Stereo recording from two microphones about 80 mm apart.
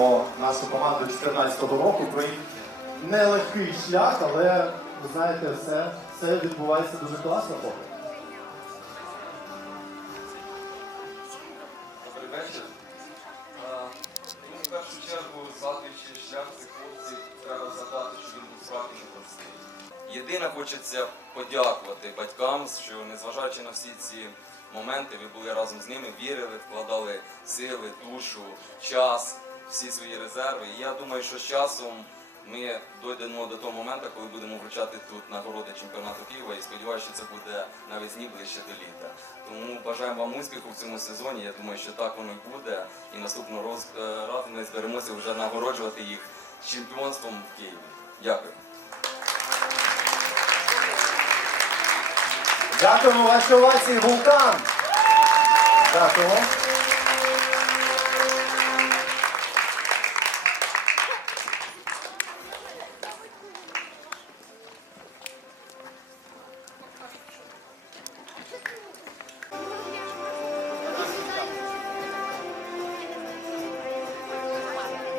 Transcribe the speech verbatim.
Нашу команду дві тисячі чотирнадцятого року про їх нелегкий шлях, але, ви знаєте, все, все відбувається дуже класно поки. Добрий вечір. Ну, в першу чергу, згадуючи шлях цих хлопців, треба згадати, що він був справді непростий. Єдине, хочеться подякувати батькам, що, незважаючи на всі ці моменти, ви були разом з ними, вірили, вкладали сили, душу, час, всі свої резерви. І я думаю, що з часом ми дійдемо до того моменту, коли будемо вручати тут нагороди чемпіонату Києва, і сподіваюся, що це буде навесні ближче до літа. Тому бажаємо вам успіху в цьому сезоні, я думаю, що так воно і буде. І наступного разу ми зберемося вже нагороджувати їх чемпіонством в Києві. Дякую. Дякуємо вашій овації, Вулкан! Дякуємо.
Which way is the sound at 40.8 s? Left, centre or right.
Left.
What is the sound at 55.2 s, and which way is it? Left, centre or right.
Applause, right.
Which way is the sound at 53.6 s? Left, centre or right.
Left.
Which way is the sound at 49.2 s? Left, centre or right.
Right.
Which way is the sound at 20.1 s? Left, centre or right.
Left.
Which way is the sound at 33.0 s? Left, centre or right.
Left.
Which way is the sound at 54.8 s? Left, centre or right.
Left.